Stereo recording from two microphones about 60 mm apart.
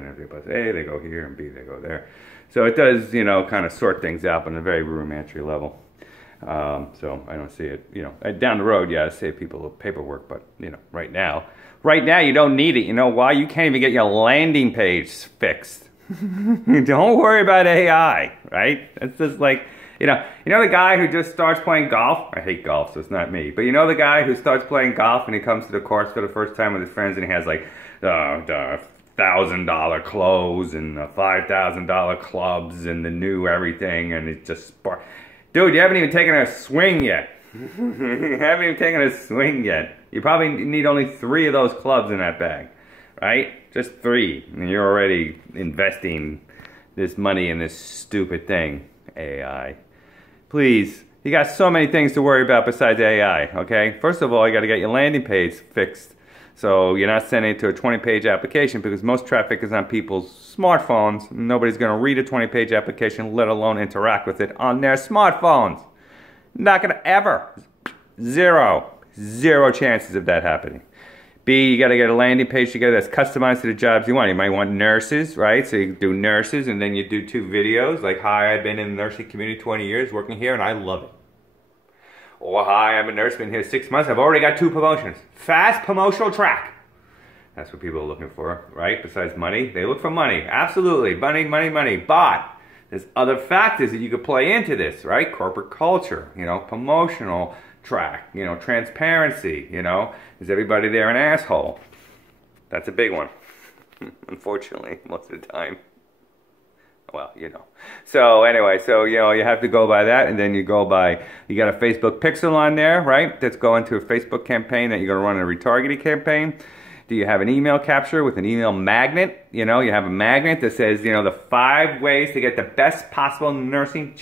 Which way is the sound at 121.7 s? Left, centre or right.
Left.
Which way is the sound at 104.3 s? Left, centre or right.
Centre.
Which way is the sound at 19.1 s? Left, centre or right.
Left.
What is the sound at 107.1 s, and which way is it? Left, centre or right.
Speech, centre.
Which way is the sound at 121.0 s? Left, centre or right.
Centre.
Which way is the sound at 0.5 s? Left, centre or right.
Left.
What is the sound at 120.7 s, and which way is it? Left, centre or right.
Speech, centre.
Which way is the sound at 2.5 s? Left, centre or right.
Centre.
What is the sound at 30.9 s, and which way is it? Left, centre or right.
Speech, left.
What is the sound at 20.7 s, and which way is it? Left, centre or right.
Speech, left.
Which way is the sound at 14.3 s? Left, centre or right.
Centre.